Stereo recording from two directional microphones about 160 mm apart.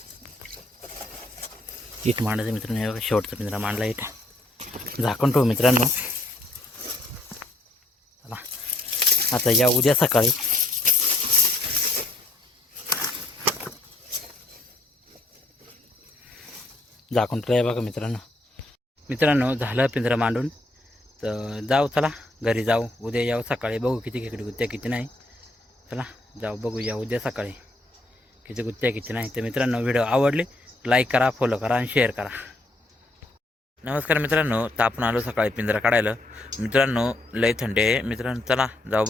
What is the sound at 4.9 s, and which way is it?
Speech, centre (ahead or behind).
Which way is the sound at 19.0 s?
10° right (ahead or behind).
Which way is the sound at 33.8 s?
10° right (ahead or behind).